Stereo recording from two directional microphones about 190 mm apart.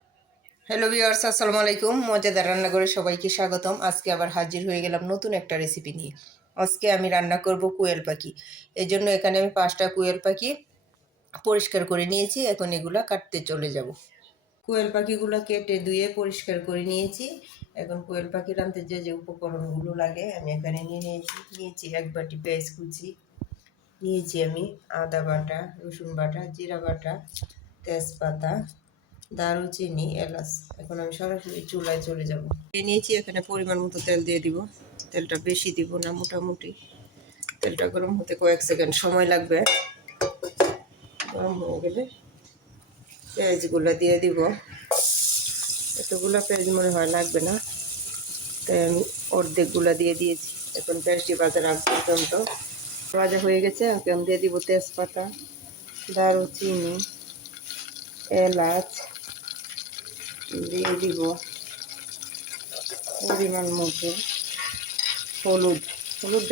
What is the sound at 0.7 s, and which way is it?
Speech, 5° right (ahead or behind).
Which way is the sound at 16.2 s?
75° left (ahead or behind).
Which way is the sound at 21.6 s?
55° left (ahead or behind).